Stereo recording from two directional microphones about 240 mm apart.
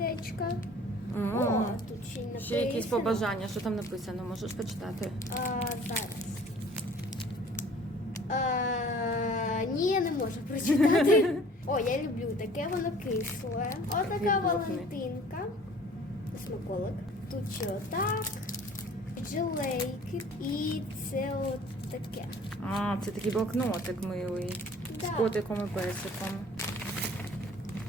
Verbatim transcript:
О, тут ще й написано. Ще якісь побажання, що там написано, можеш почитати? А, зараз. А, ні, я не можу прочитати. О, я люблю таке, воно кисле. Отака Валентинка. Смаколик. Тут ще отак. Джелейки. І це от таке. А, це такий блокнотик милий. Да. З котиком і песиком.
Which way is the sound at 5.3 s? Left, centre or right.
Left.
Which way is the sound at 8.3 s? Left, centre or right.
Left.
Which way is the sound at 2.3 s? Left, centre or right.
Centre.